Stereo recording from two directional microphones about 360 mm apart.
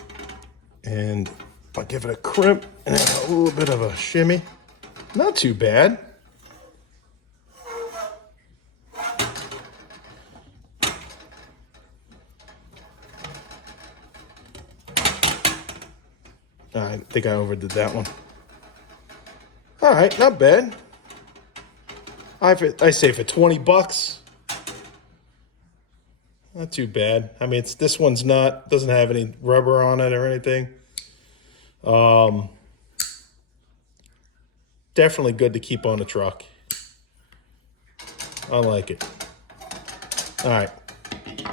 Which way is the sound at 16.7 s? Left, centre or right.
Centre.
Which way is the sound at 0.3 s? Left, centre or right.
Centre.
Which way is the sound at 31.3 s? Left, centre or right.
Centre.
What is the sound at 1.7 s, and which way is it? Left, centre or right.
Speech, centre.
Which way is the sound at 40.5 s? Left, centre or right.
Centre.